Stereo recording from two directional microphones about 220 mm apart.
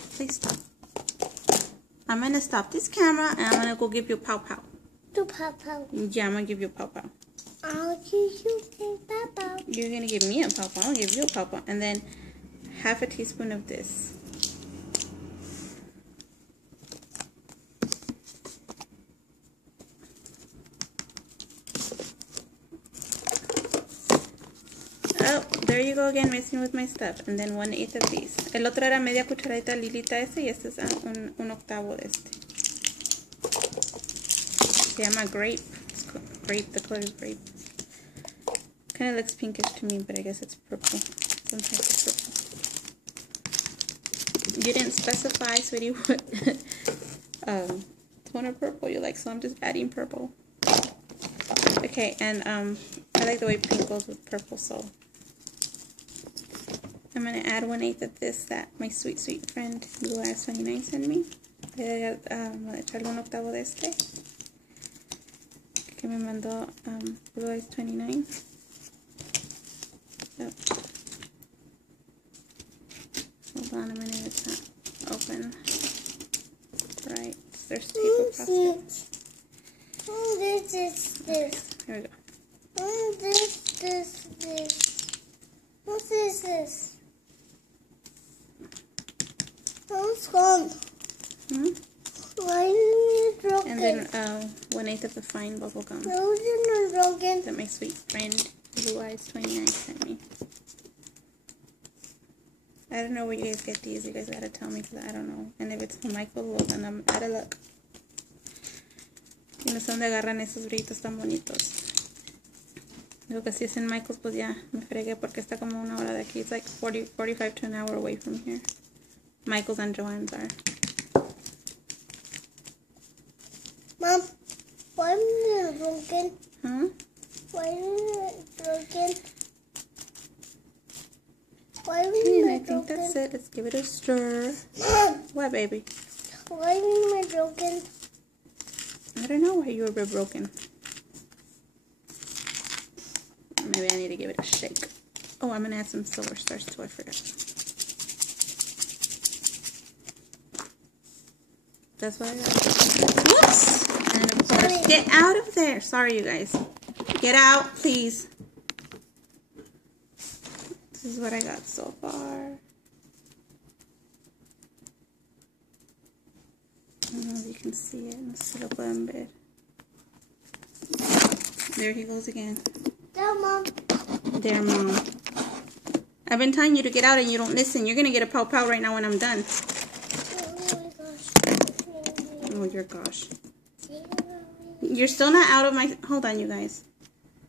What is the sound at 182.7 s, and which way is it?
A woman's voice, 15° left (ahead or behind).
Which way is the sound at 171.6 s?
50° left (ahead or behind).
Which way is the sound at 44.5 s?
5° left (ahead or behind).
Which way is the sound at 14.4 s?
5° right (ahead or behind).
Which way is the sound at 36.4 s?
10° left (ahead or behind).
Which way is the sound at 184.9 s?
15° left (ahead or behind).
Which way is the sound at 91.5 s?
5° left (ahead or behind).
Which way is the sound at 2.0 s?
10° left (ahead or behind).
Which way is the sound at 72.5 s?
35° right (ahead or behind).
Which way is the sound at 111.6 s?
5° right (ahead or behind).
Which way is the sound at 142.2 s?
Centre (ahead or behind).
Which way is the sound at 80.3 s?
15° left (ahead or behind).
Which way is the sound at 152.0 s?
5° left (ahead or behind).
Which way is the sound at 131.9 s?
10° left (ahead or behind).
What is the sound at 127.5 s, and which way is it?
A child's voice, 5° left (ahead or behind).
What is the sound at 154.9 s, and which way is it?
Speech, 5° left (ahead or behind).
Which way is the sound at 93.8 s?
5° left (ahead or behind).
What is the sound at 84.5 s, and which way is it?
A child's voice, centre (ahead or behind).